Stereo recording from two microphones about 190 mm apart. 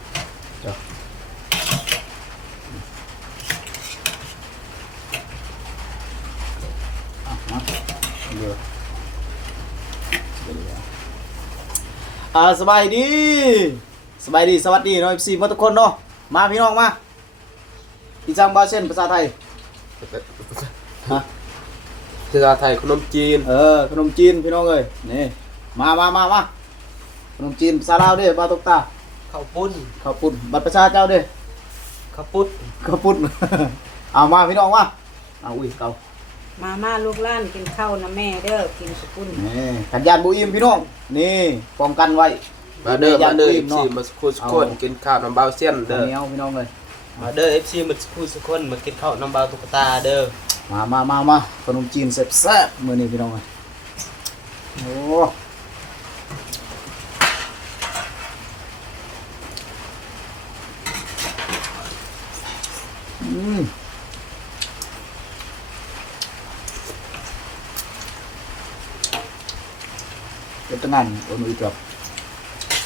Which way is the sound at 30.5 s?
20° left (ahead or behind).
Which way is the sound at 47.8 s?
Centre (ahead or behind).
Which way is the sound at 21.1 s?
25° left (ahead or behind).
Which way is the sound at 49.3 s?
5° right (ahead or behind).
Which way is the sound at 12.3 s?
25° left (ahead or behind).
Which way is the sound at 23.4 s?
30° left (ahead or behind).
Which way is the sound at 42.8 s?
15° right (ahead or behind).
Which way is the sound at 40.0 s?
20° left (ahead or behind).